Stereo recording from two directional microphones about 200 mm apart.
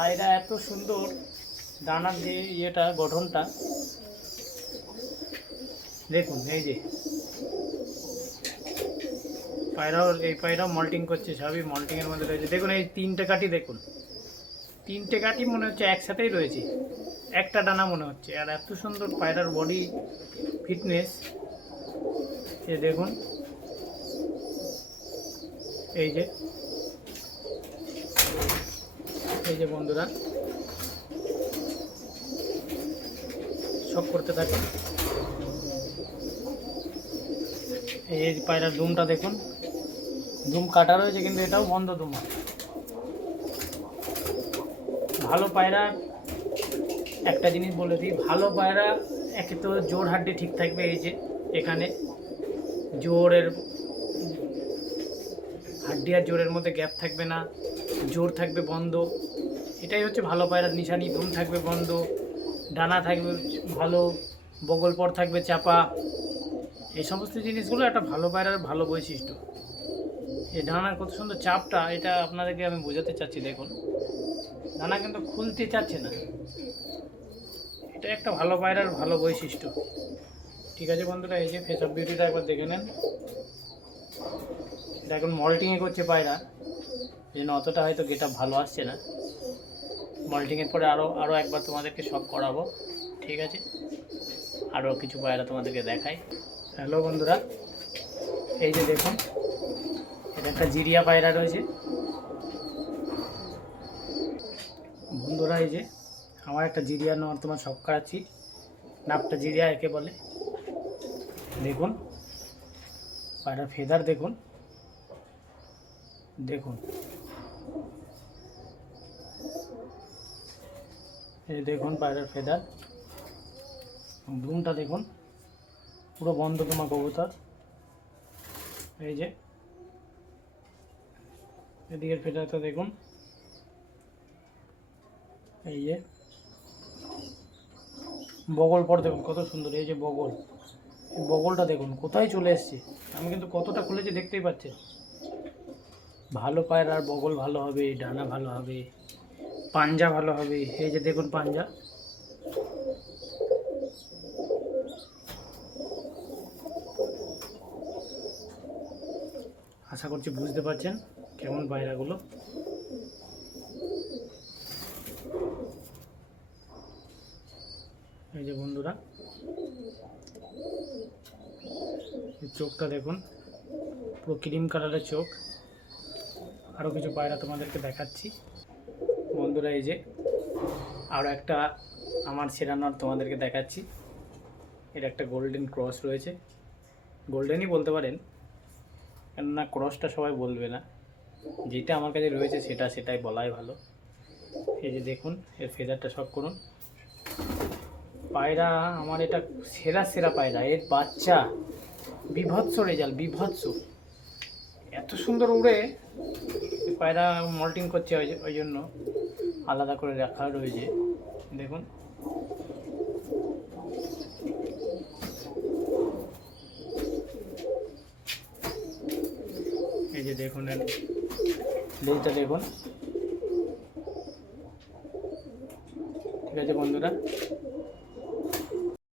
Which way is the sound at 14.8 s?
5° right (ahead or behind).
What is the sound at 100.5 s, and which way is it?
Speech, 15° left (ahead or behind).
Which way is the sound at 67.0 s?
Centre (ahead or behind).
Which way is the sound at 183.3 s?
10° left (ahead or behind).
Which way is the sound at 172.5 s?
10° right (ahead or behind).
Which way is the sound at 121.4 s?
15° left (ahead or behind).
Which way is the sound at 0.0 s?
15° left (ahead or behind).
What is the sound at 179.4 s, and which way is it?
Speech, 10° left (ahead or behind).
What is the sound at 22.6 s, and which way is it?
Speech, 15° right (ahead or behind).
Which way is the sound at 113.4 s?
15° left (ahead or behind).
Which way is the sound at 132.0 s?
10° left (ahead or behind).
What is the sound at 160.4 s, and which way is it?
Speech, 10° right (ahead or behind).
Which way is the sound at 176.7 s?
10° right (ahead or behind).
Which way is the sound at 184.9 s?
15° left (ahead or behind).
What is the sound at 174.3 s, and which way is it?
Speech, 10° right (ahead or behind).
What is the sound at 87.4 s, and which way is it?
Speech, 20° left (ahead or behind).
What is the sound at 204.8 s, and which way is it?
A woman's voice, 5° left (ahead or behind).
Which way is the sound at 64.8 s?
Centre (ahead or behind).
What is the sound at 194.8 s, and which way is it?
Speech, 10° left (ahead or behind).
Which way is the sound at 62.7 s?
Centre (ahead or behind).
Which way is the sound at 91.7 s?
5° left (ahead or behind).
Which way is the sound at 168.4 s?
10° right (ahead or behind).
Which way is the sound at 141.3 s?
15° left (ahead or behind).